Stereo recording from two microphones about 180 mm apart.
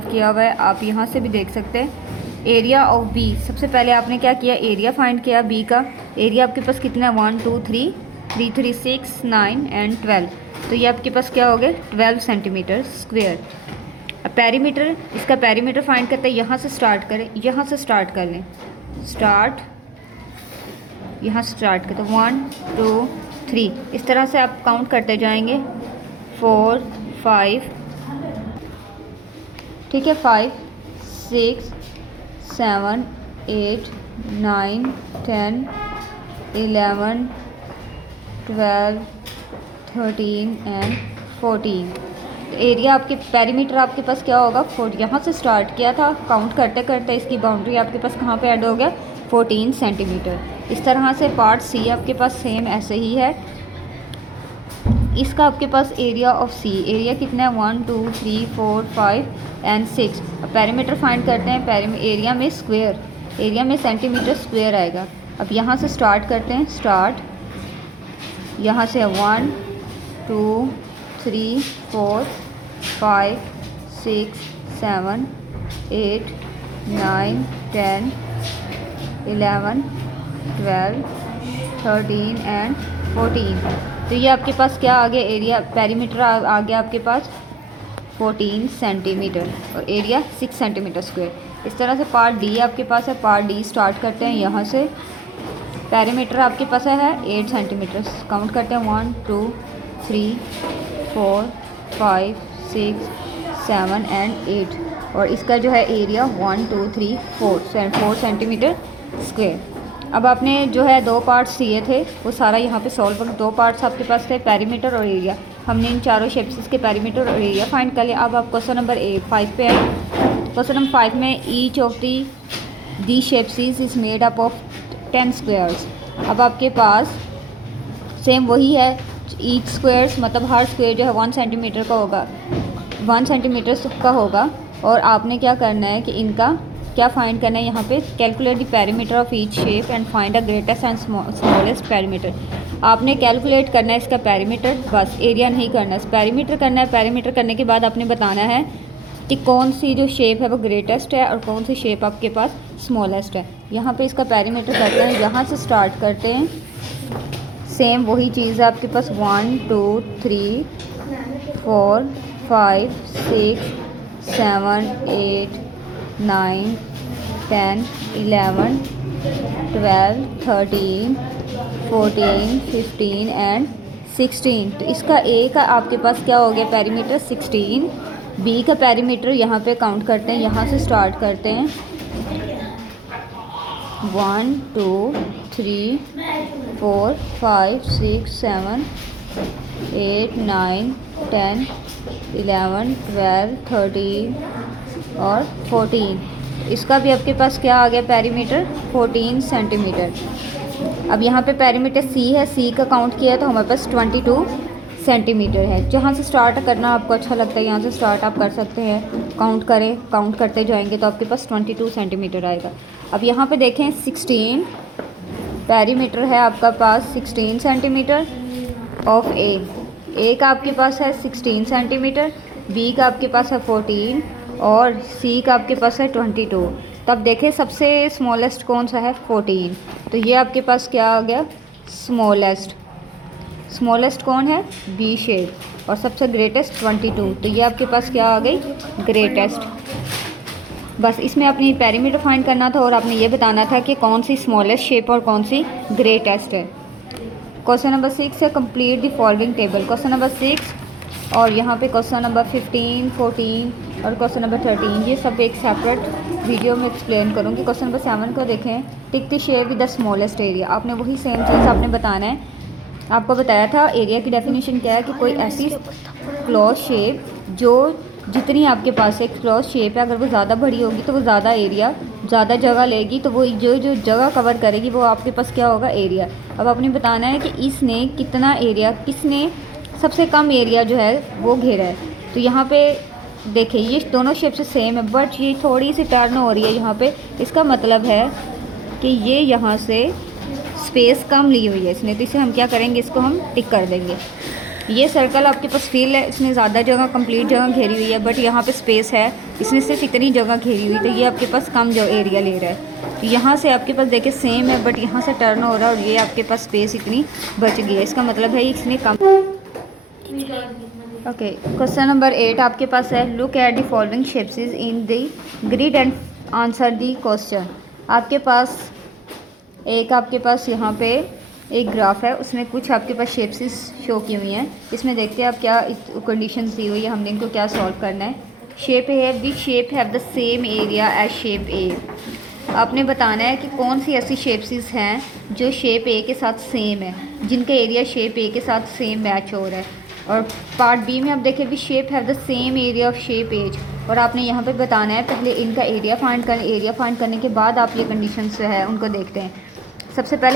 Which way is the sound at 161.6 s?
20° right (ahead or behind).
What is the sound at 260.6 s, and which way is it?
A woman's voice, 25° right (ahead or behind).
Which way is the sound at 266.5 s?
40° right (ahead or behind).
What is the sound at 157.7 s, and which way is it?
A woman's voice, 15° right (ahead or behind).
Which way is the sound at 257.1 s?
25° right (ahead or behind).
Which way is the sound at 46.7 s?
25° right (ahead or behind).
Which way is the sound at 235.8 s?
25° right (ahead or behind).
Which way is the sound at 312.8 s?
10° right (ahead or behind).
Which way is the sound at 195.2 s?
25° right (ahead or behind).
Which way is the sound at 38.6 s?
20° right (ahead or behind).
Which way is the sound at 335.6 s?
25° left (ahead or behind).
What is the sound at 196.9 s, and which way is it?
A woman's voice, 15° right (ahead or behind).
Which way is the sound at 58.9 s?
25° right (ahead or behind).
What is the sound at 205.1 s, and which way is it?
A woman's voice, 35° right (ahead or behind).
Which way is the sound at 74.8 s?
20° right (ahead or behind).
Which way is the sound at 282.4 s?
25° right (ahead or behind).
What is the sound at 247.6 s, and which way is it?
A woman's voice, 20° right (ahead or behind).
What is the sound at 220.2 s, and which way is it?
A woman's voice, 20° right (ahead or behind).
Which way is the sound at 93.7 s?
25° right (ahead or behind).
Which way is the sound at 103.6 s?
20° right (ahead or behind).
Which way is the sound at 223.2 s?
25° right (ahead or behind).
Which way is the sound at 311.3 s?
10° right (ahead or behind).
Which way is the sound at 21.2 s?
50° right (ahead or behind).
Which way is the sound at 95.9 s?
25° right (ahead or behind).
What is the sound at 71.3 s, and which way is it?
A woman's voice, 20° right (ahead or behind).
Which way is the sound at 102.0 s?
20° right (ahead or behind).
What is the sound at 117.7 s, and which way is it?
A woman's voice, 30° right (ahead or behind).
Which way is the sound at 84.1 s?
25° right (ahead or behind).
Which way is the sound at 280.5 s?
30° right (ahead or behind).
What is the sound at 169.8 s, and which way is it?
A woman's voice, 20° right (ahead or behind).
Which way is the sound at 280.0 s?
30° right (ahead or behind).